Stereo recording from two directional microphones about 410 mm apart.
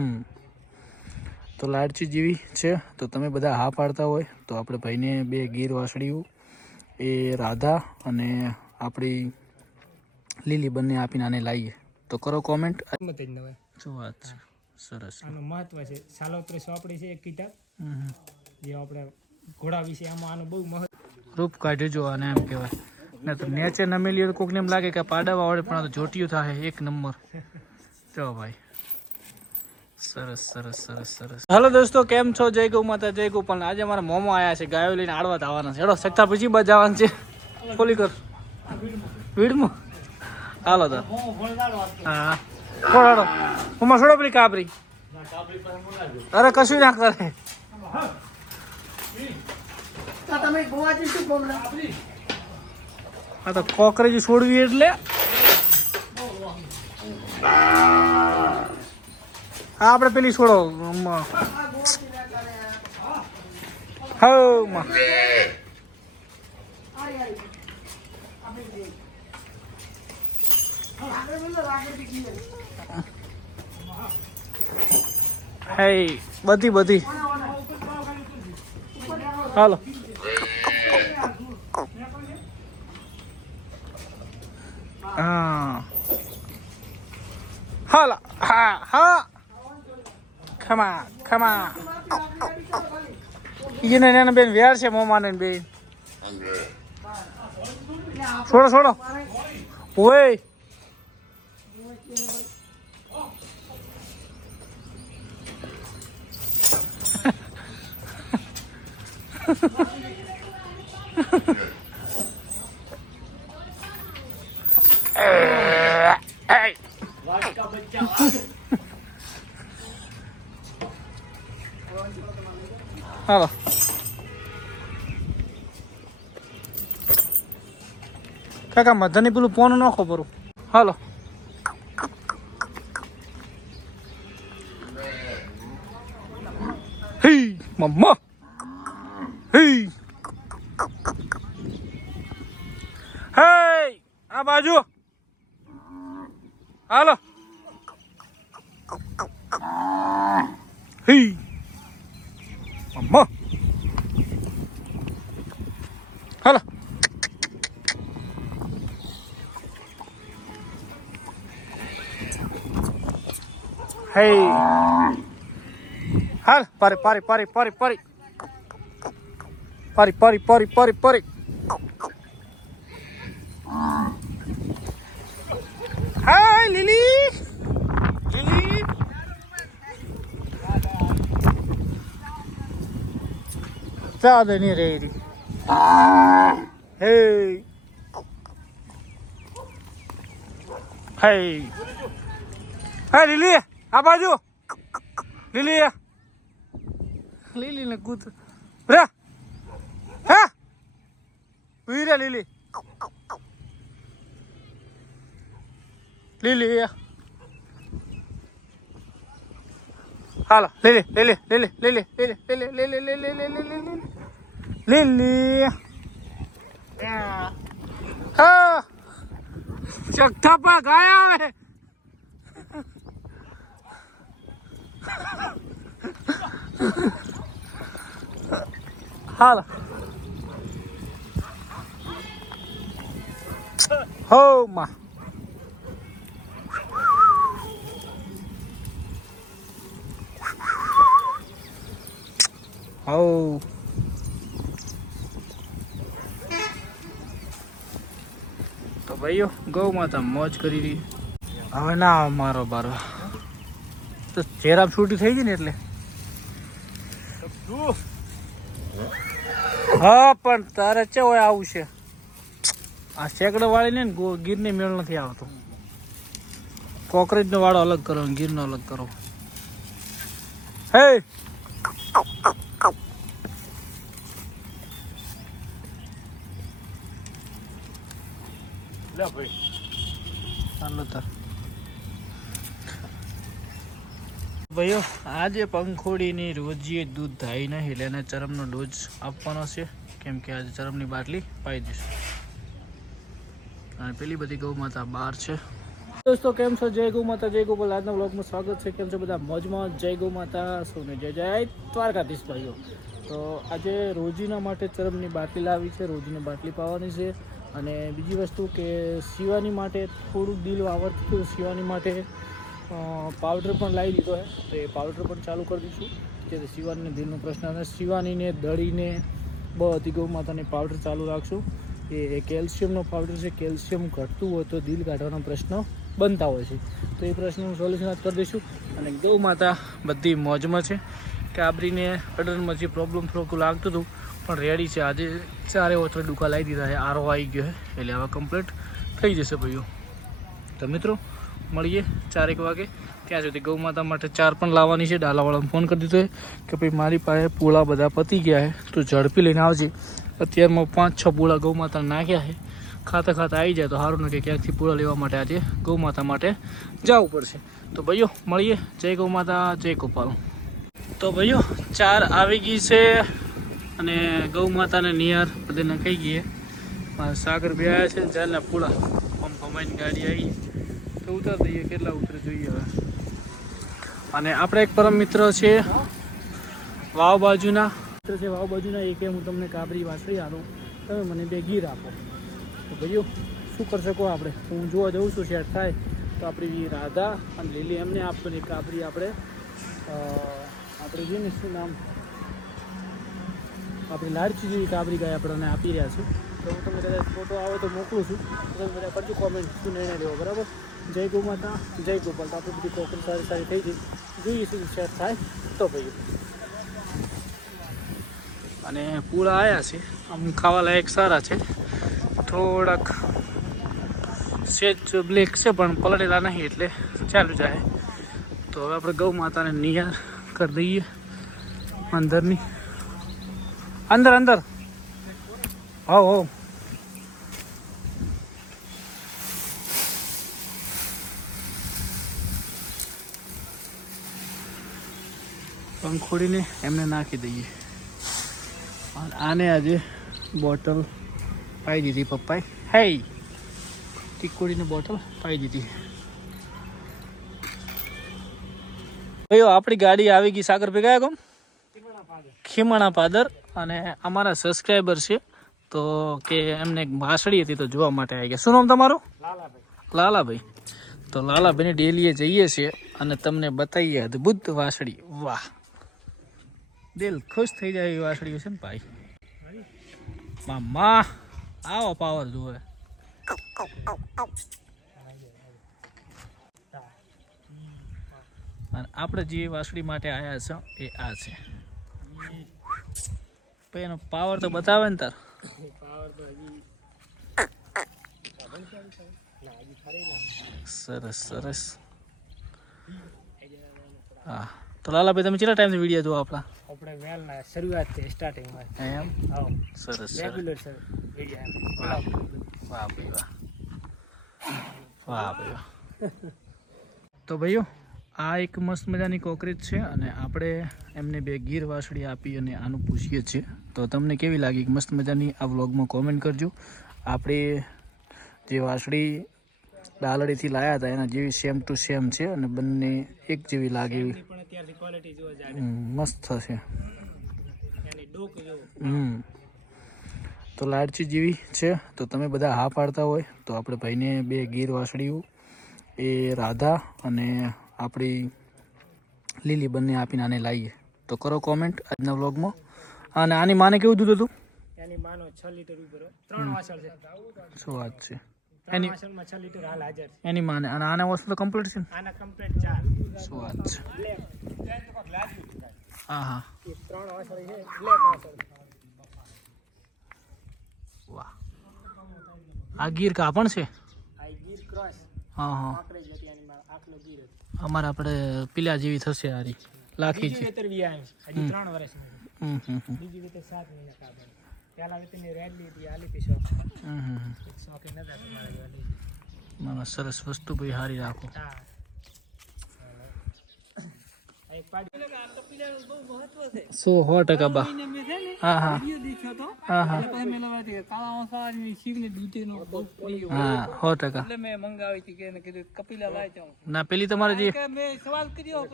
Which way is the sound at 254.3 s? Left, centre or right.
Centre.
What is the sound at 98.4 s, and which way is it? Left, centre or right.
Speech, centre.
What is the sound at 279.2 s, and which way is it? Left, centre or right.
Speech, centre.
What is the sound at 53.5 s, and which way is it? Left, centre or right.
Speech, centre.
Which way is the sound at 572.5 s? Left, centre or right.
Centre.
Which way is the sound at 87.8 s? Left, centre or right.
Centre.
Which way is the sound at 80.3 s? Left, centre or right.
Centre.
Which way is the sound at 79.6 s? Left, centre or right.
Centre.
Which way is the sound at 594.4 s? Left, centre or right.
Left.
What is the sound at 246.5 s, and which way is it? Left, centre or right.
Vehicle, left.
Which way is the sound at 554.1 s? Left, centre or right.
Centre.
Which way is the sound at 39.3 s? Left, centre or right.
Centre.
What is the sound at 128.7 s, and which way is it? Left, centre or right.
Speech, centre.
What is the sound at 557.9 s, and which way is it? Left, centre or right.
Speech, centre.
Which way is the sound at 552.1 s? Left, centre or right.
Centre.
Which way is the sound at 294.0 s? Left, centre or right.
Centre.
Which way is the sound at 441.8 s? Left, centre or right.
Centre.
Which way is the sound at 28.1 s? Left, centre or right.
Centre.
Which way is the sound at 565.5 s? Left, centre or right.
Centre.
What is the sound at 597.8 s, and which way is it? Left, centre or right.
Speech, left.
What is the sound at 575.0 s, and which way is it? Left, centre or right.
Speech, left.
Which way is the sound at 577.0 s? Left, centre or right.
Centre.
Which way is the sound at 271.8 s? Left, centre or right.
Centre.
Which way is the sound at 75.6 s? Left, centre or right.
Centre.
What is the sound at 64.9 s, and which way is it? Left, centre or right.
Speech, left.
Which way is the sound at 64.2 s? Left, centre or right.
Centre.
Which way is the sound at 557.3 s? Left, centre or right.
Centre.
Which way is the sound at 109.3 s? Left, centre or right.
Centre.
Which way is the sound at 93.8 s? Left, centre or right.
Centre.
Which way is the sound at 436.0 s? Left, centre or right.
Centre.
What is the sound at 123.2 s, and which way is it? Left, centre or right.
Speech, centre.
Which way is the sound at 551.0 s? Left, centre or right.
Centre.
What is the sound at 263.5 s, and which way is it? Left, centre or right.
Speech, centre.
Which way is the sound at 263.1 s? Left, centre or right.
Centre.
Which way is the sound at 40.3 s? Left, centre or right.
Centre.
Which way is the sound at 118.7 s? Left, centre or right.
Centre.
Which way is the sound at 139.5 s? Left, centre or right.
Centre.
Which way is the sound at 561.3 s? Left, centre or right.
Centre.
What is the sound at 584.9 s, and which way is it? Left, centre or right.
Speech, centre.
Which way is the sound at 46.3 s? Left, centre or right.
Centre.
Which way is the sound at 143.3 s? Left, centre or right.
Centre.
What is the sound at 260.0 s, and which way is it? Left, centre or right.
Speech, centre.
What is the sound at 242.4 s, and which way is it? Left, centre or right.
Cricket, centre.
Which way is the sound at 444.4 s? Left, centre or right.
Centre.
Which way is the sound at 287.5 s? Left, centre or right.
Centre.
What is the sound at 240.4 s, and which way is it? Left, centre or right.
Whistling, centre.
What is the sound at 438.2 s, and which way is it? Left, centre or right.
Music, centre.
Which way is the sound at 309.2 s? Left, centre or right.
Centre.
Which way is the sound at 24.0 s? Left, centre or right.
Centre.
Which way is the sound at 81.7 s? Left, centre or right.
Centre.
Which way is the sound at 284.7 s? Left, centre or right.
Centre.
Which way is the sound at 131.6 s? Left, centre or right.
Centre.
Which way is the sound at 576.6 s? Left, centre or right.
Centre.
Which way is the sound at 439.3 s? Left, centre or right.
Centre.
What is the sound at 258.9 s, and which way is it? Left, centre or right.
Neigh, right.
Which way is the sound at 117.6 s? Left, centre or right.
Centre.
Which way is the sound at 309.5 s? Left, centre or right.
Centre.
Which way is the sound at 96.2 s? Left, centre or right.
Centre.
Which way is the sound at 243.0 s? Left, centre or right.
Centre.